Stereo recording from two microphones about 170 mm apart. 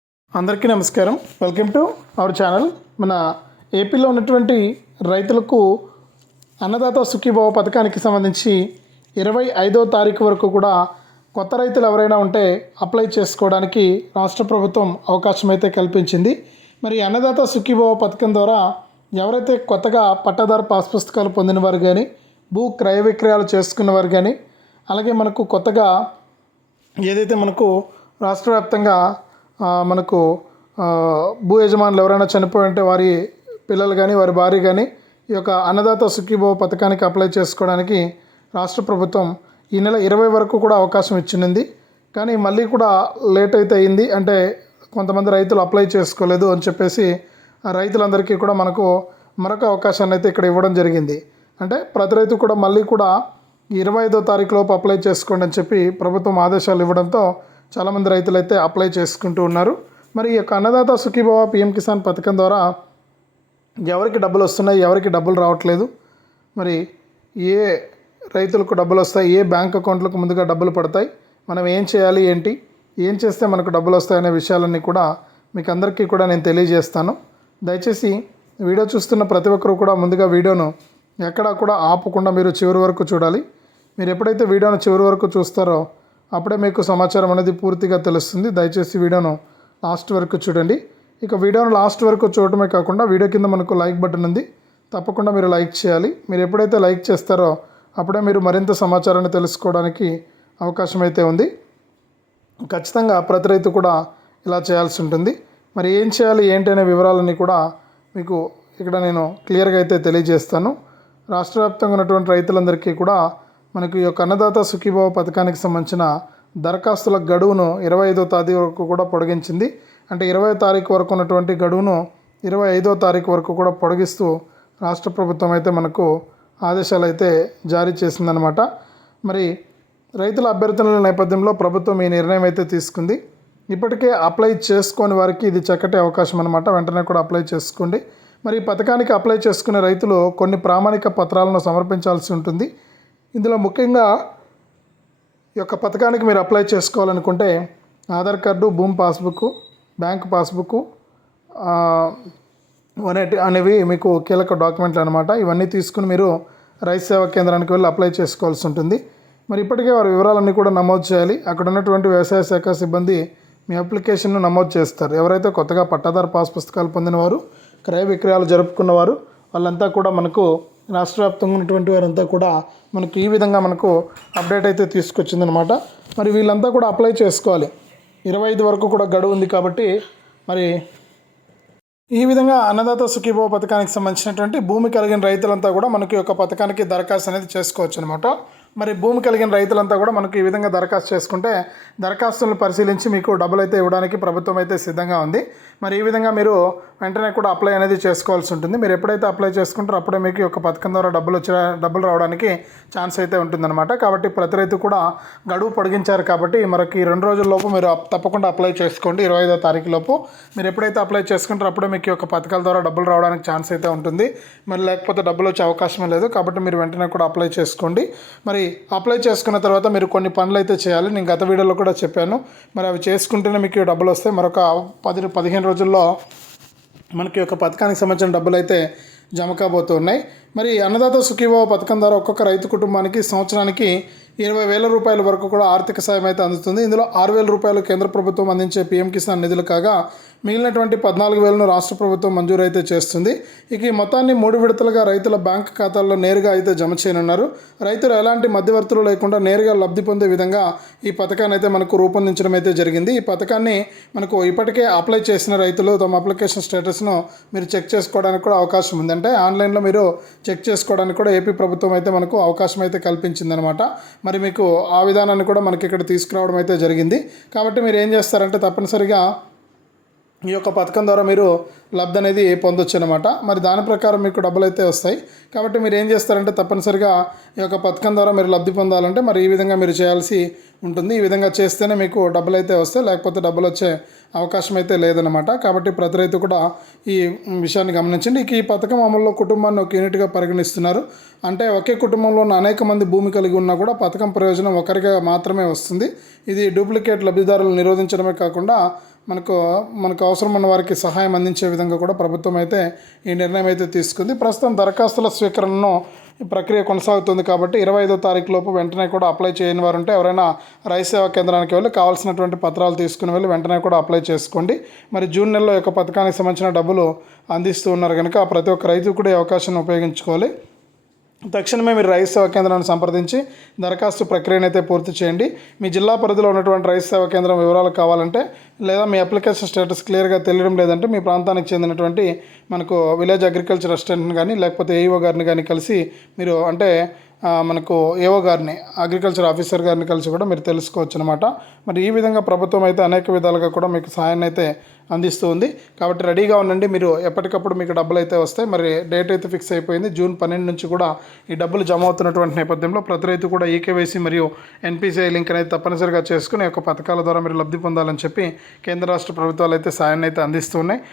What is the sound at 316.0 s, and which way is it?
Speech, 5° left (ahead or behind).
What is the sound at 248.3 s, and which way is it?
Speech, 30° left (ahead or behind).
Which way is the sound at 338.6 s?
Centre (ahead or behind).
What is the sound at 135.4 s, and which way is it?
Speech, 20° left (ahead or behind).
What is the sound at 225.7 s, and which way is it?
Speech, 20° left (ahead or behind).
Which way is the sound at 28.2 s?
20° left (ahead or behind).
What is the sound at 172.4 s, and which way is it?
Speech, 35° left (ahead or behind).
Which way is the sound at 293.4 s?
30° left (ahead or behind).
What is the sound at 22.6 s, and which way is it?
Speech, 25° left (ahead or behind).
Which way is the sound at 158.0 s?
25° left (ahead or behind).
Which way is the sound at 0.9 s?
10° left (ahead or behind).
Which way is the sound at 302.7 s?
30° left (ahead or behind).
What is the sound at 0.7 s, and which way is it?
Speech, 25° left (ahead or behind).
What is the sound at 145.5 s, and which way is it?
Speech, 20° left (ahead or behind).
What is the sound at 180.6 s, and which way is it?
Speech, 35° left (ahead or behind).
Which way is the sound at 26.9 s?
50° left (ahead or behind).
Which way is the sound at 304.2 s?
20° left (ahead or behind).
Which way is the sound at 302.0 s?
45° left (ahead or behind).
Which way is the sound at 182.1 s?
5° left (ahead or behind).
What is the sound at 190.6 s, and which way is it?
Speech, 20° right (ahead or behind).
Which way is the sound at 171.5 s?
55° left (ahead or behind).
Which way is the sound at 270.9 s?
25° left (ahead or behind).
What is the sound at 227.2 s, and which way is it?
Speech, 15° left (ahead or behind).